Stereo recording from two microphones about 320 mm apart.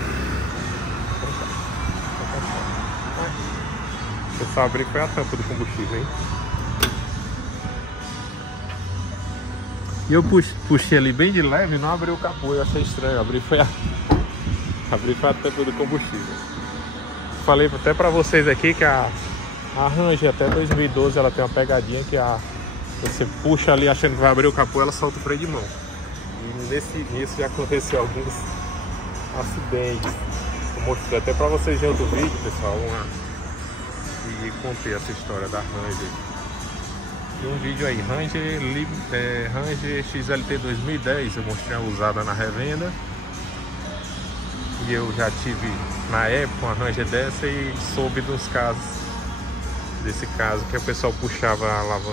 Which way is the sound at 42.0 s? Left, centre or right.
Centre.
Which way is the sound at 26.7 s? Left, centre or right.
Centre.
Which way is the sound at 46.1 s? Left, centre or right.
Centre.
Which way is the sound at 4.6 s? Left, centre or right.
Centre.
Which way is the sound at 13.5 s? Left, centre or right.
Centre.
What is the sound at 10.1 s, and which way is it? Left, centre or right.
Speech, centre.